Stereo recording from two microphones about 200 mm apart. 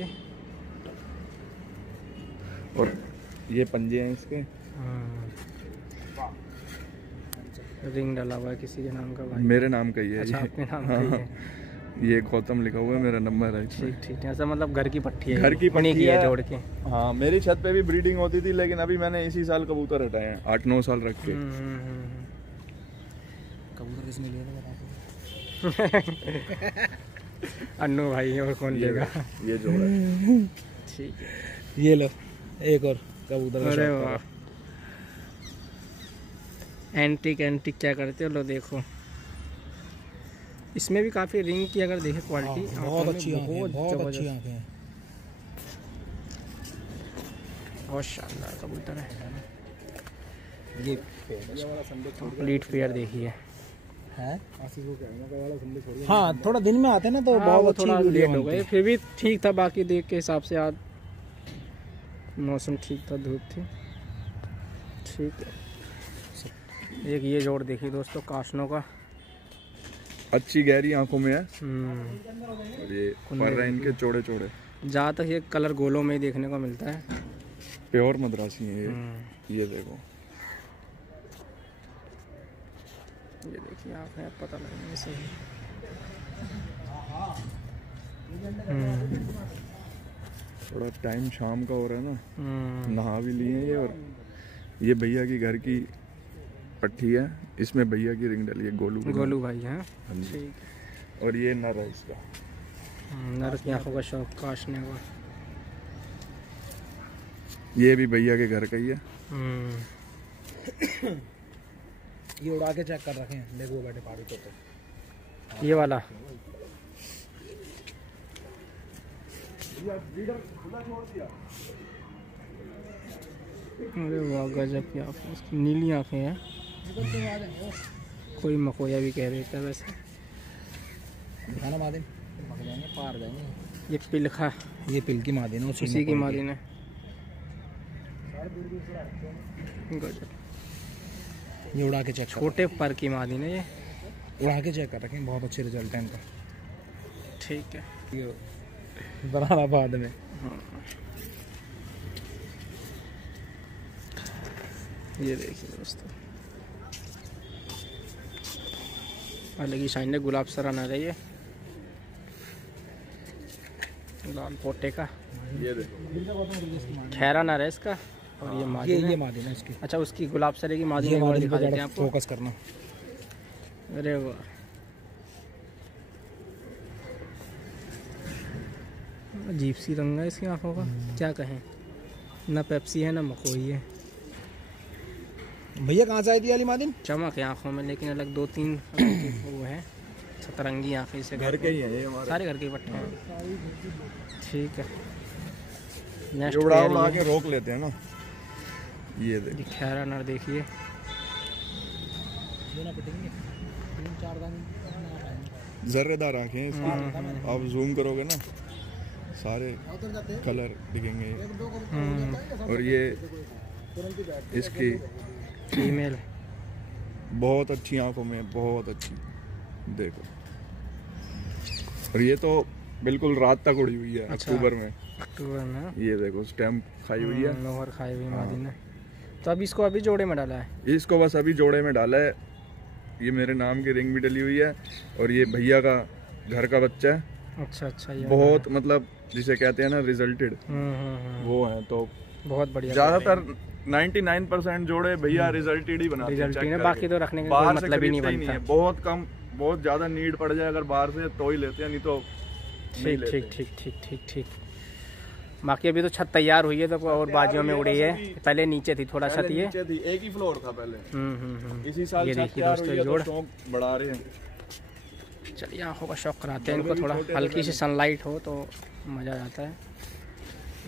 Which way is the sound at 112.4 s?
50° right (ahead or behind).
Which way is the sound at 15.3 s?
45° right (ahead or behind).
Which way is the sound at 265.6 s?
Centre (ahead or behind).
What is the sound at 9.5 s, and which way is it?
Speech, 50° right (ahead or behind).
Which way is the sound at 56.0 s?
25° right (ahead or behind).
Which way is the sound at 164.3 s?
Centre (ahead or behind).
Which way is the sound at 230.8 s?
50° right (ahead or behind).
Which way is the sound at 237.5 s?
Centre (ahead or behind).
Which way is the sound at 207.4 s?
40° right (ahead or behind).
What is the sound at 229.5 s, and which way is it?
Speech, centre (ahead or behind).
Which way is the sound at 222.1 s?
50° right (ahead or behind).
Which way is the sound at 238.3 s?
60° right (ahead or behind).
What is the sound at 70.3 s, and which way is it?
Speech, 50° right (ahead or behind).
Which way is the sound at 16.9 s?
25° right (ahead or behind).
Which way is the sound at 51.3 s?
15° right (ahead or behind).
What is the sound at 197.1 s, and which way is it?
A man's voice, 35° right (ahead or behind).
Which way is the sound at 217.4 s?
35° right (ahead or behind).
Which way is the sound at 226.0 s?
55° right (ahead or behind).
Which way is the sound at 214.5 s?
50° right (ahead or behind).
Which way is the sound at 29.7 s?
45° right (ahead or behind).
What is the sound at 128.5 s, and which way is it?
Speech, 5° right (ahead or behind).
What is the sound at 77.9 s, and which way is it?
Speech, 45° right (ahead or behind).